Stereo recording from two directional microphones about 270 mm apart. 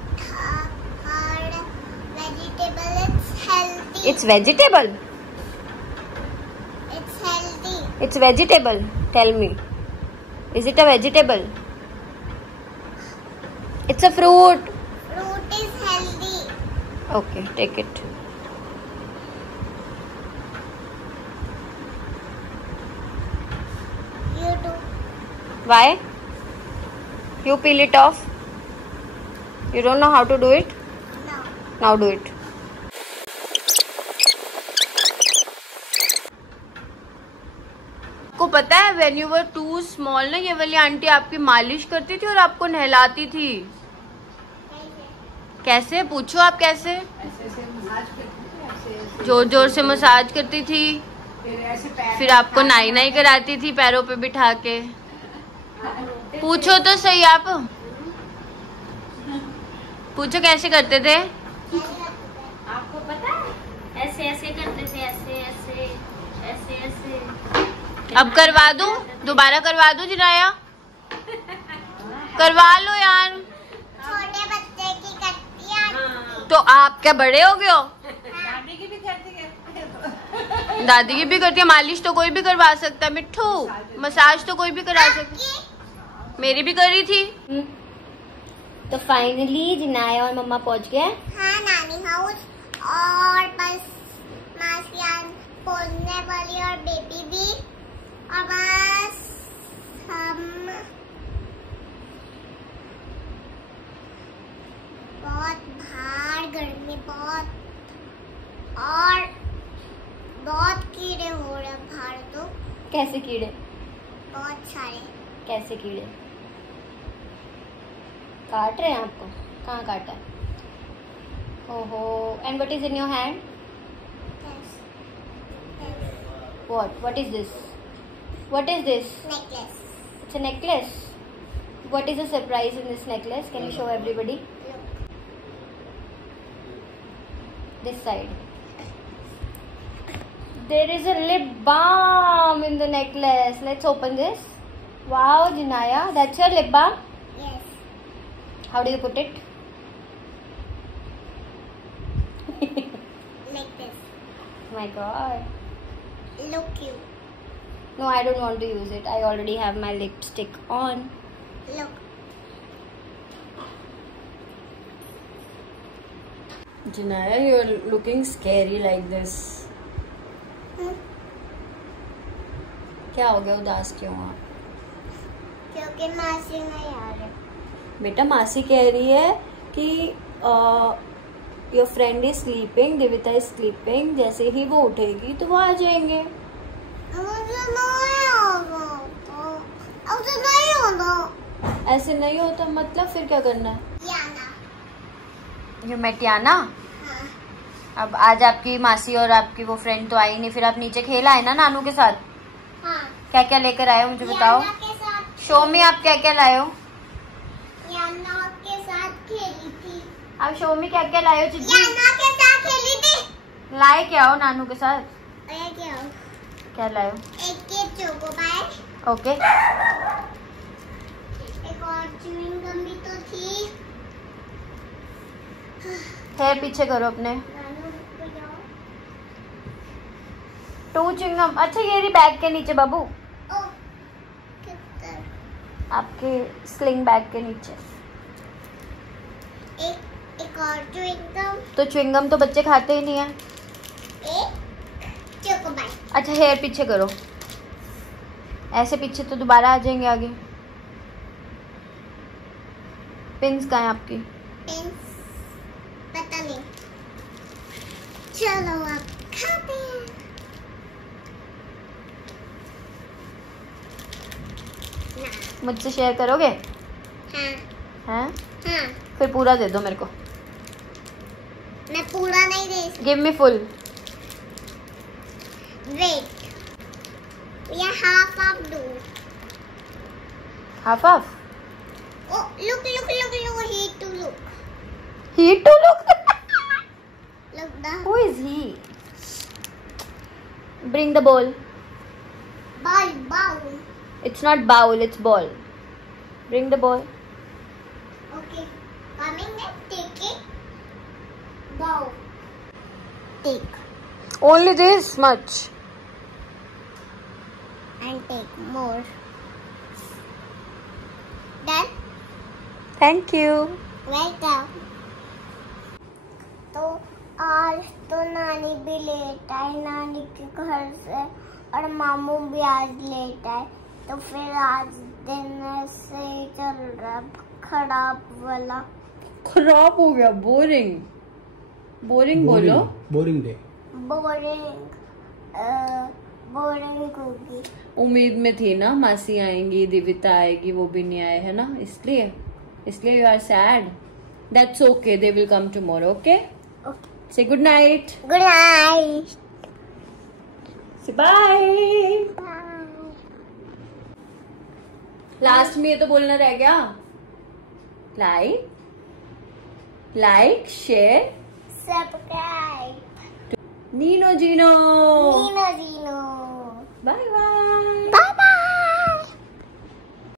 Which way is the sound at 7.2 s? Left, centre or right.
Centre.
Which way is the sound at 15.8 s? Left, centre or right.
Centre.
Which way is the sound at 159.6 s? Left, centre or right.
Centre.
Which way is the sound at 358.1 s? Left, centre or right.
Right.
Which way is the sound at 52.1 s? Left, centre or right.
Centre.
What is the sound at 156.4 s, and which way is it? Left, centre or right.
A woman's voice, centre.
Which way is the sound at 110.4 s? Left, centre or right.
Centre.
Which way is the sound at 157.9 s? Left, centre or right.
Centre.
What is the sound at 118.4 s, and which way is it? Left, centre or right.
A woman's voice, centre.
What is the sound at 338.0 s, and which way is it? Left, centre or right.
A woman's voice, right.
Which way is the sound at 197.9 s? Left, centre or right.
Centre.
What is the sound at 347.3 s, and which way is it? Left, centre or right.
A woman's voice, right.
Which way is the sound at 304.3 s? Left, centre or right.
Centre.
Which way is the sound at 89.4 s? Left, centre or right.
Centre.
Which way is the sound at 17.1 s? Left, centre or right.
Centre.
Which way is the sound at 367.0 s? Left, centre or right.
Right.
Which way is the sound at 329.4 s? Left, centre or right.
Right.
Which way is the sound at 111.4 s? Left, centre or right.
Centre.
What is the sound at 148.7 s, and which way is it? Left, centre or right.
A woman's voice, centre.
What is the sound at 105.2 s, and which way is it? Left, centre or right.
Child singing, centre.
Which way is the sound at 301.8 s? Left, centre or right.
Centre.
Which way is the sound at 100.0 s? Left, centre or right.
Centre.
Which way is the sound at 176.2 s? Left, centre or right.
Centre.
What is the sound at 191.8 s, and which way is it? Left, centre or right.
A woman's voice, right.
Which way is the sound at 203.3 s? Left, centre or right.
Centre.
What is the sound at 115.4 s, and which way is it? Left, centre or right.
A woman's voice, centre.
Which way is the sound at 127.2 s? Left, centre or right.
Centre.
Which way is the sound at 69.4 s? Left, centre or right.
Centre.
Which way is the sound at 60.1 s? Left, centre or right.
Centre.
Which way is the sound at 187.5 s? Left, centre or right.
Centre.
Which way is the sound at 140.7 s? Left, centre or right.
Centre.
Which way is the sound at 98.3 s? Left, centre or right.
Centre.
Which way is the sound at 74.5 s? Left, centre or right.
Centre.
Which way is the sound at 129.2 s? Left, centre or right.
Centre.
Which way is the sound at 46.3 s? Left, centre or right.
Centre.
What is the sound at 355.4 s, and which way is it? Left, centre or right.
A woman's voice, right.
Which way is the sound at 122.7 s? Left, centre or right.
Centre.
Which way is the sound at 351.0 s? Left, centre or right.
Right.